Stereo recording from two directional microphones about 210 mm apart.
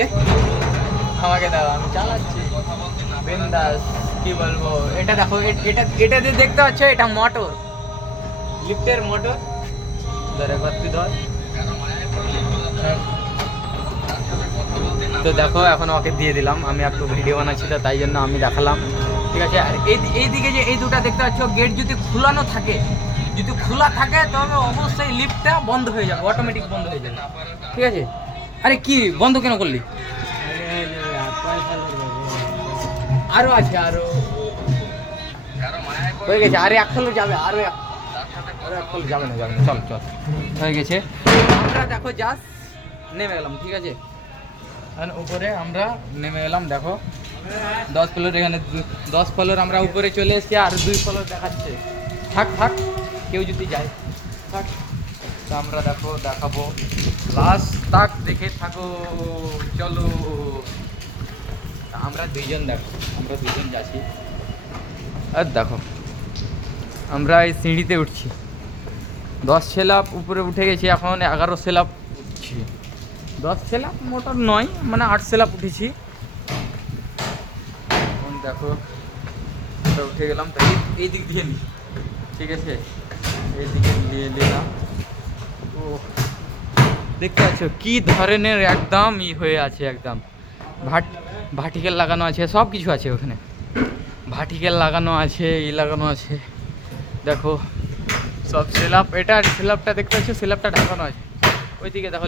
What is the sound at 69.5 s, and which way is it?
Speech, 15° left (ahead or behind).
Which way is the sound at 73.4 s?
10° left (ahead or behind).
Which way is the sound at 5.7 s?
30° right (ahead or behind).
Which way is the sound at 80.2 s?
10° right (ahead or behind).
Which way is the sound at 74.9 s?
10° right (ahead or behind).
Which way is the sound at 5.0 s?
15° right (ahead or behind).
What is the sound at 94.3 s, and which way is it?
Speech, centre (ahead or behind).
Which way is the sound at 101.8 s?
5° left (ahead or behind).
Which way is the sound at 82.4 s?
5° right (ahead or behind).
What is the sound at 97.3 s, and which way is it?
Speech, 5° right (ahead or behind).